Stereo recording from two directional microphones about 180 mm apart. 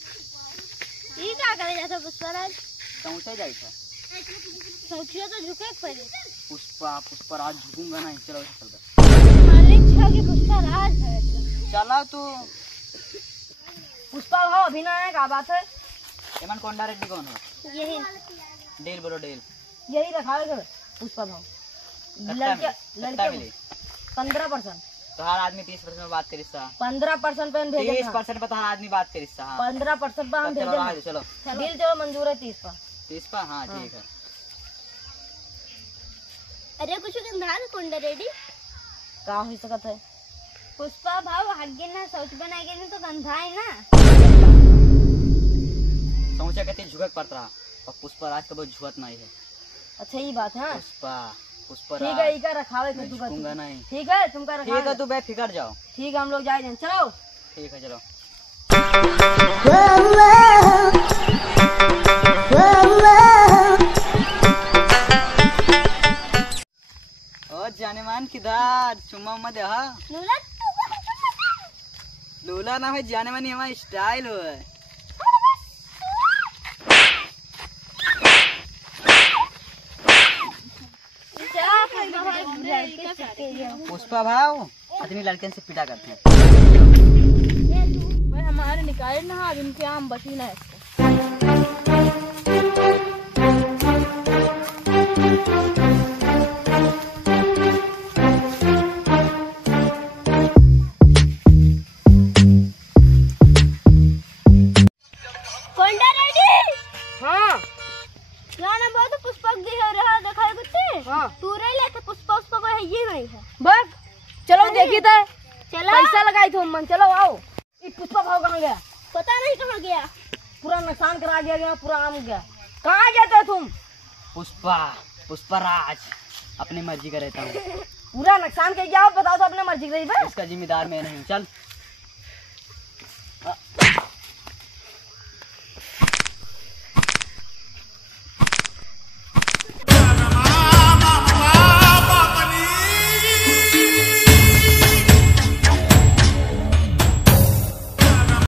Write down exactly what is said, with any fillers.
ये क्या करे जाता पुष्पराज? पहुंचा जाए था। सोचियो तो झुके पड़े। पुष्पा पुष्पराज झुकूंगा नहीं, चलो चल बे। मालिक छह के पुष्पराज है। चला तो पुष्पा भाव अभिनय का बात है। एमन कौन डायरेक्टर कौन है? यही डेल बोलो डेल। यही रखा है पुष्पा भाव। लड़के लड़के पंद्रह परसेंट तो हर आदमी तीस परसेंट में बात करिस था। पंद्रह परसेंट पे भेजे तीस परसेंट पे तो हर आदमी बात करिस था। पंद्रह परसेंट पे हम भेजे। चलो डील चलो मंजूर है तीस पर। तीस पर हाँ ठीक है। अरे कुछ गंधार कोंडा रेडी का हो सकत है? पुष्पा भाव आगे ना सोच बना के तो गंधा है ना। सोचा कहते झुकक पड़ता और पुष्पराज का बहुत झुकत नहीं है। अच्छा ये बात है। पुष्पा पुष्पराज ठीक है, इका रखावे तो झुकूंगा नहीं। ठीक है तुमका रखा। ठीक है तू बेफिक्र जाओ। ठीक है हम लोग जाए चलो। ठीक है चलो। और जाने मान किधर चुम्मा उम्मा दे। हाँ लूला ना है जाने मानी हमारा स्टाइल है। पुष्पा भाव अपनी लड़कियों से पिटा करते हैं। भाई हमारे निकाले ना अब इनके आम बची ना है। कोंडा रेडी? हाँ ना बहुत पुष्पक दी है रहा देखा है कुछ। हाँ तू रह ले तो पुष्पा पुष्पा को है ये नहीं है बस। चलो देखी था। चलो पैसा लगाई थी मन। चलो आओ। ये पुष्पा भाव कहाँ गया? पता नहीं कहाँ गया। पूरा नुकसान करा दिया गया, पूरा आम गया। कहाँ जाते तुम? पुष्पा पुष्पराज अपनी मर्जी का रहता हूँ। पूरा नुकसान कर गया। बताओ तो अपने मर्जी का। इसका जिम्मेदार मैं नहीं हूँ। चल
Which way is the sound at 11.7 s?
10° left (ahead or behind).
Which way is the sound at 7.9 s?
15° left (ahead or behind).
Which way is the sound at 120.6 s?
30° left (ahead or behind).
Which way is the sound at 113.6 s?
Centre (ahead or behind).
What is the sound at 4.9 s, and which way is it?
Speech, 5° right (ahead or behind).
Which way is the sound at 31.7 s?
5° right (ahead or behind).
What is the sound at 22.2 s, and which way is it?
Speech, 10° left (ahead or behind).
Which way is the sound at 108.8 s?
40° left (ahead or behind).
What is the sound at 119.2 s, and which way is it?
Speech, 30° left (ahead or behind).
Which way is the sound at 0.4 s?
60° left (ahead or behind).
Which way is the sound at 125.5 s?
30° left (ahead or behind).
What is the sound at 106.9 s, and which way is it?
Music, 10° left (ahead or behind).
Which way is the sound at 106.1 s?
65° left (ahead or behind).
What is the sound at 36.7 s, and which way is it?
Speech, centre (ahead or behind).